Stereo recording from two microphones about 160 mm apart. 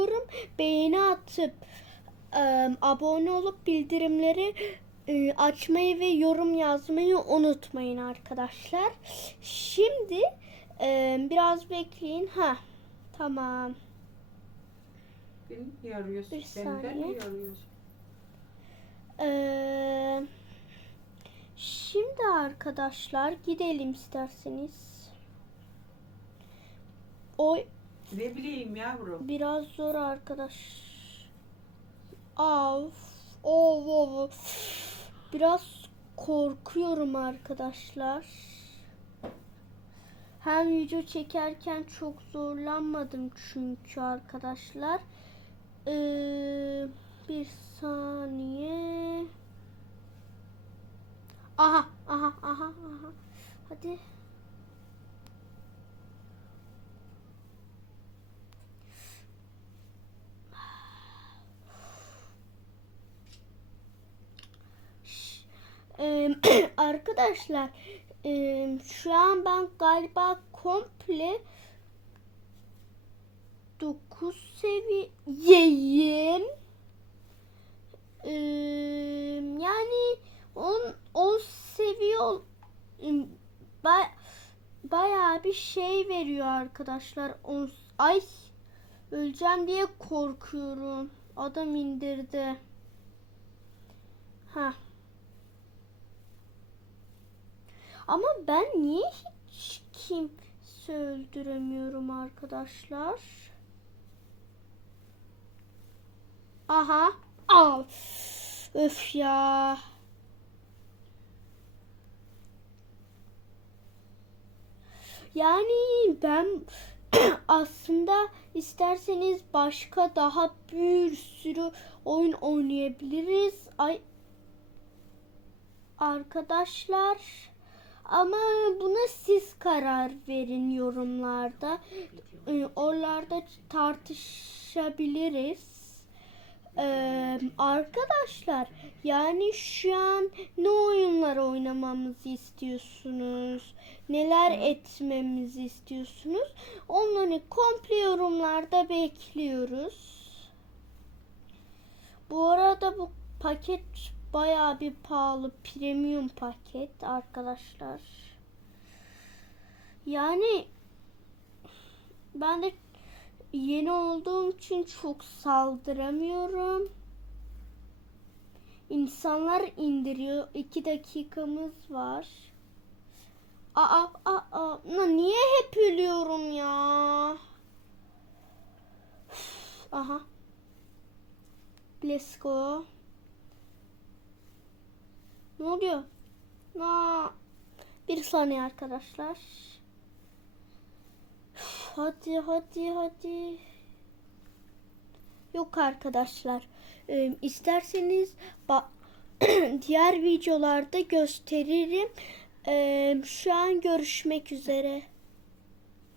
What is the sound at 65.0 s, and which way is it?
Cough, 30° right (ahead or behind).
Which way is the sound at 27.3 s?
35° right (ahead or behind).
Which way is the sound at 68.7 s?
40° right (ahead or behind).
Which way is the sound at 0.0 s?
40° right (ahead or behind).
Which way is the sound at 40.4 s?
30° right (ahead or behind).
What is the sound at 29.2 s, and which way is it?
Speech, 35° right (ahead or behind).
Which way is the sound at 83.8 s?
30° right (ahead or behind).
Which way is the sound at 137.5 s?
40° right (ahead or behind).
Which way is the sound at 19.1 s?
40° right (ahead or behind).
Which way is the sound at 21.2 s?
35° right (ahead or behind).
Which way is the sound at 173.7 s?
35° right (ahead or behind).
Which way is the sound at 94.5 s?
30° right (ahead or behind).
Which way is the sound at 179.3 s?
40° right (ahead or behind).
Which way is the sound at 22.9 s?
35° right (ahead or behind).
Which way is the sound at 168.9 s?
35° right (ahead or behind).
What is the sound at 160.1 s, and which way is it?
A woman's voice, 30° right (ahead or behind).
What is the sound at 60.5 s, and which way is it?
Snort, 30° right (ahead or behind).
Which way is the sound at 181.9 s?
35° right (ahead or behind).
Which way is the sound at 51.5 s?
30° right (ahead or behind).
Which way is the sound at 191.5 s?
35° right (ahead or behind).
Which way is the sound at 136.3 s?
40° right (ahead or behind).